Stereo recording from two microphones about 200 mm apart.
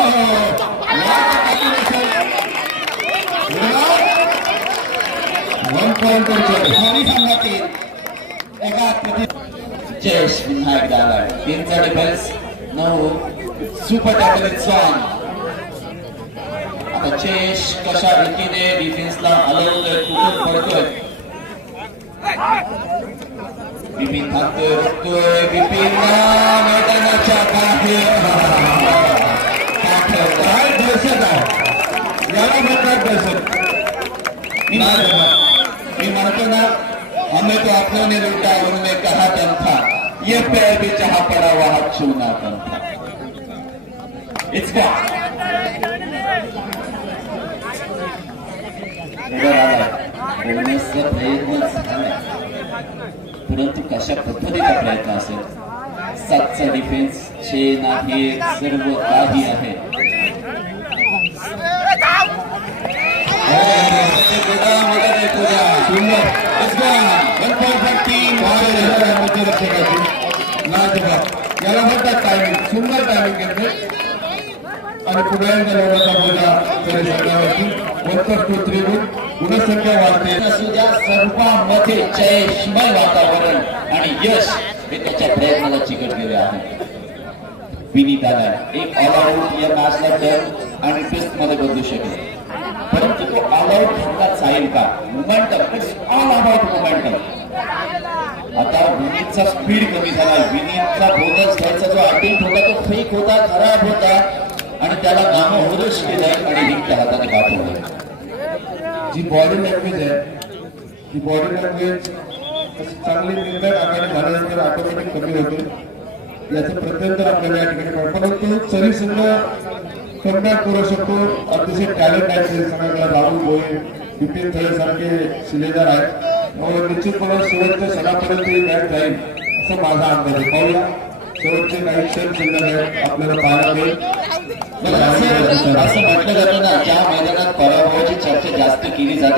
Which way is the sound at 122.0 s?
60° right (ahead or behind).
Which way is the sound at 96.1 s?
55° right (ahead or behind).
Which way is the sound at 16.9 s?
55° right (ahead or behind).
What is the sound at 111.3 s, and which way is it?
A man's voice, 60° right (ahead or behind).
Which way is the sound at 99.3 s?
55° right (ahead or behind).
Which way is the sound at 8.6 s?
60° right (ahead or behind).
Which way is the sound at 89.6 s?
55° right (ahead or behind).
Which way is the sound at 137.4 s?
60° right (ahead or behind).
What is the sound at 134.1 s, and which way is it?
Run, 50° right (ahead or behind).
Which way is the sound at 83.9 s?
55° right (ahead or behind).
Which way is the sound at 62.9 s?
50° right (ahead or behind).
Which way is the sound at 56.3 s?
55° right (ahead or behind).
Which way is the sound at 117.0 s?
60° right (ahead or behind).